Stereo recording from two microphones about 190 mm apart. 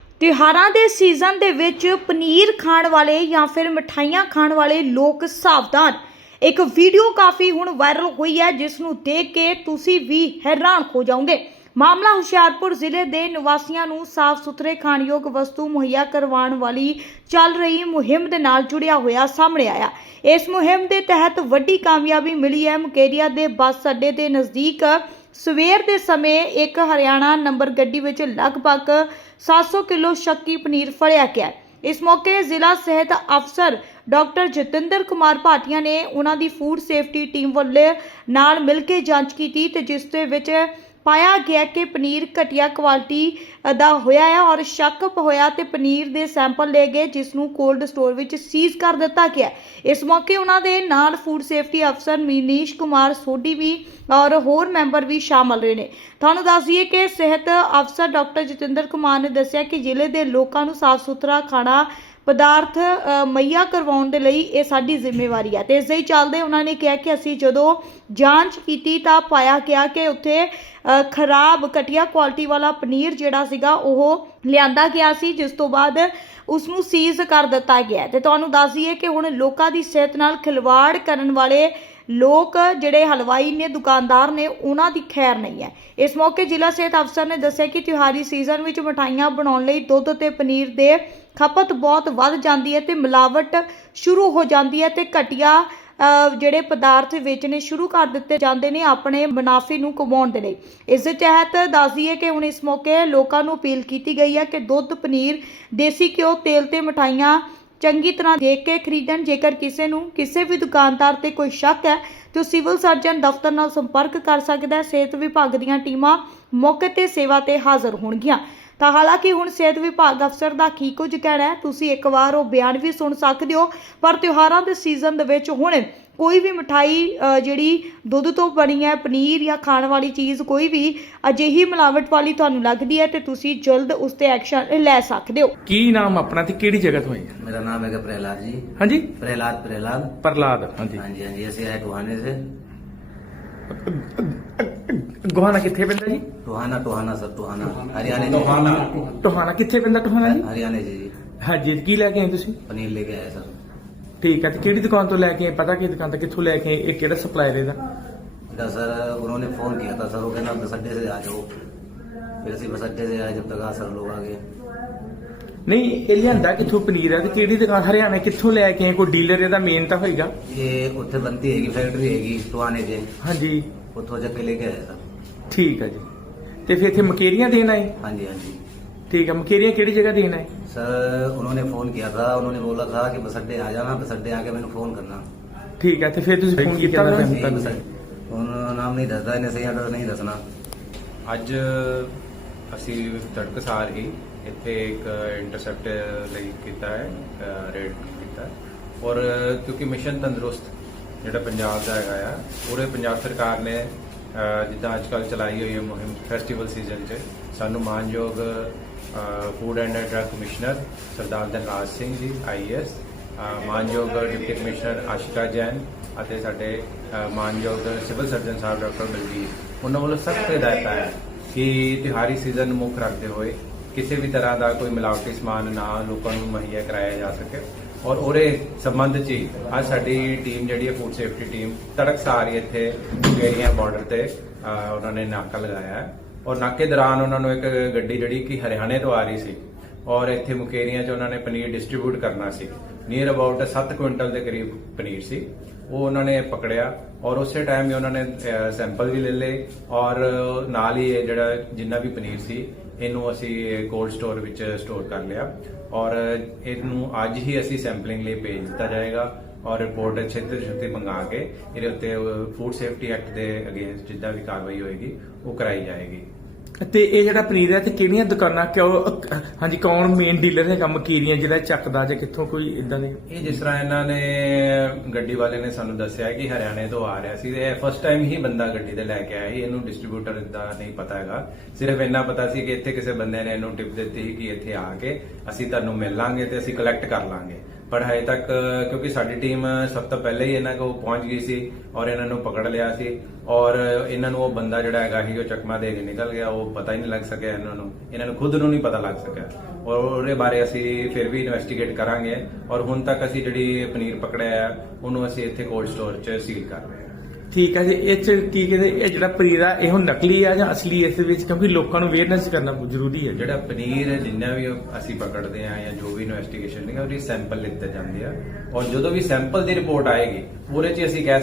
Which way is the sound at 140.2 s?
10° right (ahead or behind).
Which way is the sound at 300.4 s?
10° left (ahead or behind).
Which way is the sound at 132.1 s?
5° right (ahead or behind).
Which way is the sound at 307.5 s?
25° left (ahead or behind).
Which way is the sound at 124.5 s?
5° right (ahead or behind).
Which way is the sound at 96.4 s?
10° right (ahead or behind).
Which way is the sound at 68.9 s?
20° right (ahead or behind).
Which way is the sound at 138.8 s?
5° right (ahead or behind).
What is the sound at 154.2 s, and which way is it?
Speech, 20° left (ahead or behind).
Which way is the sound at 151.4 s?
25° left (ahead or behind).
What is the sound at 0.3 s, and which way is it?
A woman's voice, centre (ahead or behind).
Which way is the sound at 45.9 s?
20° right (ahead or behind).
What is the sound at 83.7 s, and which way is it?
A woman's voice, 20° right (ahead or behind).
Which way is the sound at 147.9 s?
Centre (ahead or behind).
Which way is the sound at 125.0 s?
20° right (ahead or behind).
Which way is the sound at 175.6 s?
20° left (ahead or behind).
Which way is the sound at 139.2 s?
10° left (ahead or behind).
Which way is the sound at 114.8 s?
20° right (ahead or behind).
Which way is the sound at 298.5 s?
Centre (ahead or behind).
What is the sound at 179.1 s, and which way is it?
Speech, 20° left (ahead or behind).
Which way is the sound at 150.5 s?
Centre (ahead or behind).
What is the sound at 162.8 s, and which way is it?
Speech, centre (ahead or behind).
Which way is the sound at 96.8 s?
20° right (ahead or behind).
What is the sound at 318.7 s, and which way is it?
A man's voice, 5° left (ahead or behind).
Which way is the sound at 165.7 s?
30° left (ahead or behind).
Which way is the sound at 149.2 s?
20° left (ahead or behind).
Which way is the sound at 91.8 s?
20° right (ahead or behind).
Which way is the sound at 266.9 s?
30° left (ahead or behind).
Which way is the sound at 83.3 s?
5° right (ahead or behind).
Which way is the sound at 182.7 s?
Centre (ahead or behind).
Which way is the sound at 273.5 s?
5° left (ahead or behind).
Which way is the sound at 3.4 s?
15° right (ahead or behind).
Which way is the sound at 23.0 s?
15° right (ahead or behind).